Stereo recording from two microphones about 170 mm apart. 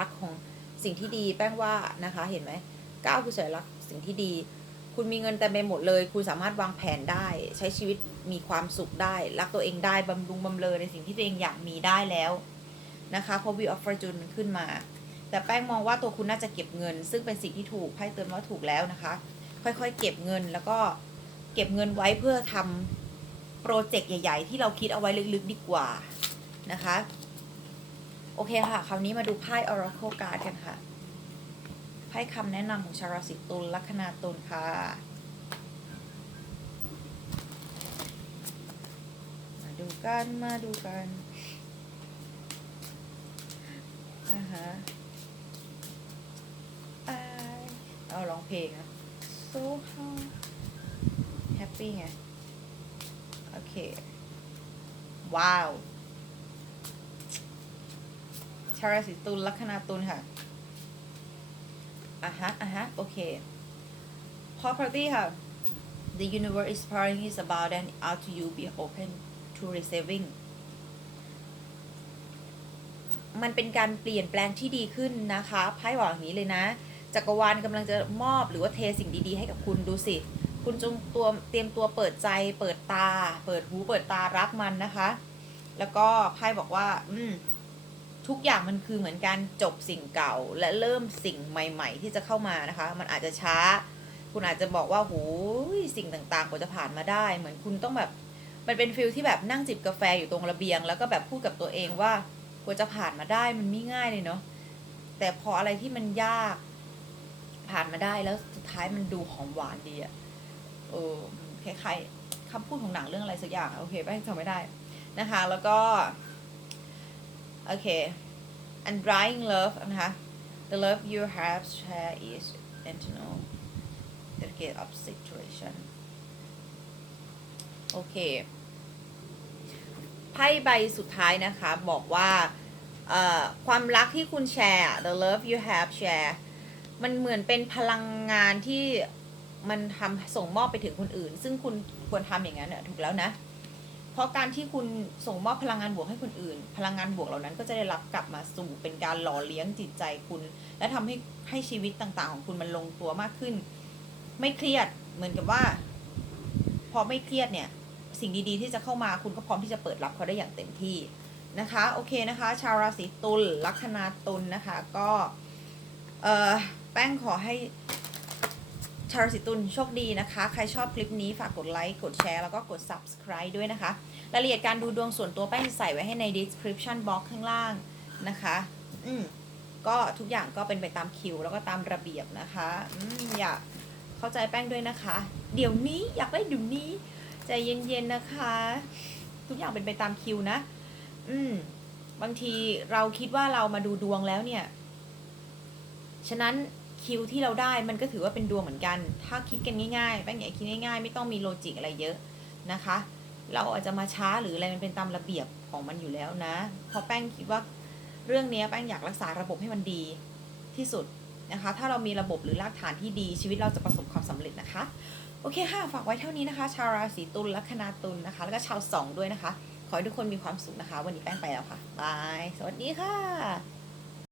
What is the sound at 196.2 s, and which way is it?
A woman's voice, 5° right (ahead or behind).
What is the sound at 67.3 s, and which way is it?
Speech, 5° right (ahead or behind).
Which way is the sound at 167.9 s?
25° left (ahead or behind).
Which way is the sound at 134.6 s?
5° right (ahead or behind).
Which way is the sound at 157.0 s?
5° right (ahead or behind).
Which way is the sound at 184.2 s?
5° right (ahead or behind).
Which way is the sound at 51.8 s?
5° right (ahead or behind).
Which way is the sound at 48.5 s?
5° right (ahead or behind).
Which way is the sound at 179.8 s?
5° right (ahead or behind).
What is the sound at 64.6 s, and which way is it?
A woman's voice, 5° right (ahead or behind).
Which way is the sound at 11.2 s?
10° right (ahead or behind).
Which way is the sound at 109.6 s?
5° right (ahead or behind).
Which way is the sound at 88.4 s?
5° right (ahead or behind).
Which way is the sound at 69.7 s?
5° right (ahead or behind).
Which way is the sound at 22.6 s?
5° right (ahead or behind).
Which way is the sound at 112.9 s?
Centre (ahead or behind).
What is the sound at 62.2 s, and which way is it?
A woman's voice, 5° right (ahead or behind).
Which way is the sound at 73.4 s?
10° right (ahead or behind).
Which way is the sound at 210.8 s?
5° right (ahead or behind).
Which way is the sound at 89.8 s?
10° right (ahead or behind).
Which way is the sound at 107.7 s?
5° right (ahead or behind).